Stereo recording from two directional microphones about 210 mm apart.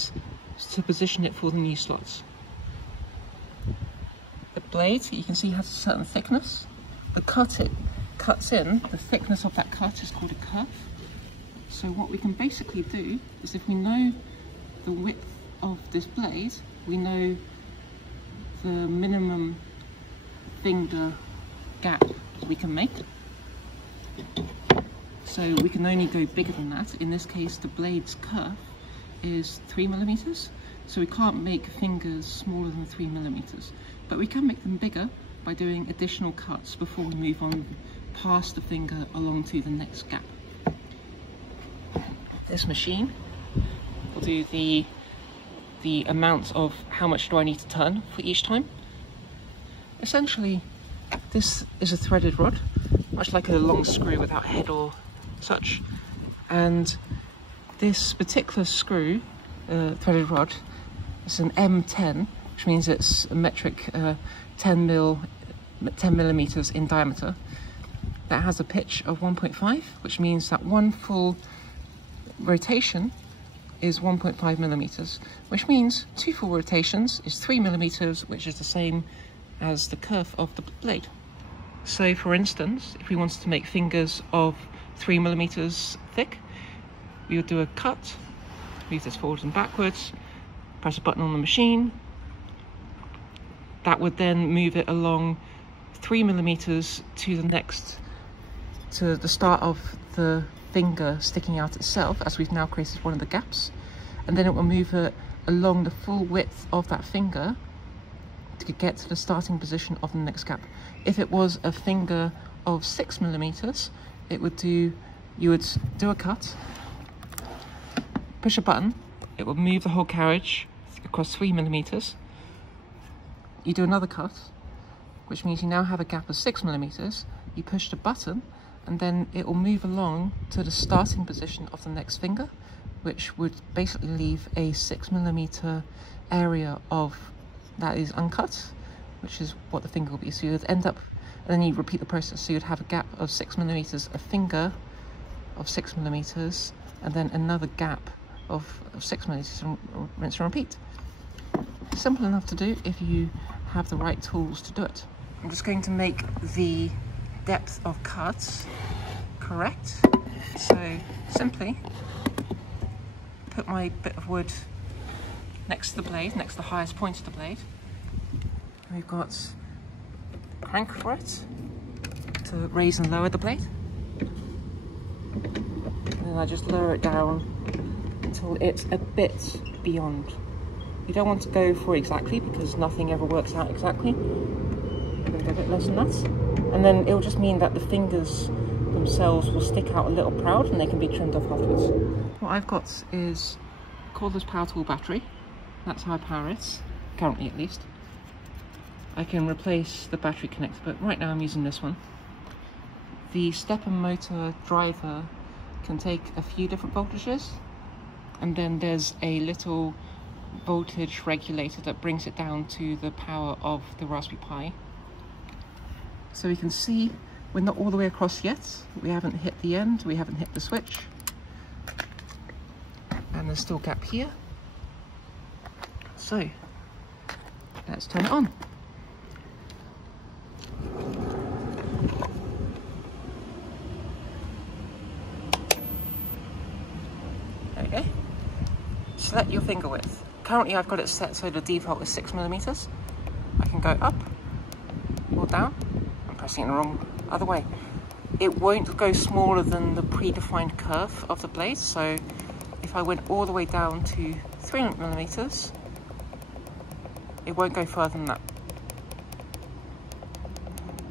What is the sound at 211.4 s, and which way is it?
Speech, centre (ahead or behind).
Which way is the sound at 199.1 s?
5° right (ahead or behind).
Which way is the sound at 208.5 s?
35° right (ahead or behind).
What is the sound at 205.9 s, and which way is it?
Speech, centre (ahead or behind).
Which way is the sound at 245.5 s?
10° left (ahead or behind).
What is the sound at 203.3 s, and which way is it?
Speech, 5° right (ahead or behind).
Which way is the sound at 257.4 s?
10° left (ahead or behind).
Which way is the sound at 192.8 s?
40° right (ahead or behind).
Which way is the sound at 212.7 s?
35° right (ahead or behind).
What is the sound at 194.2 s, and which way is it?
Speech, centre (ahead or behind).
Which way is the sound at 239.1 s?
10° left (ahead or behind).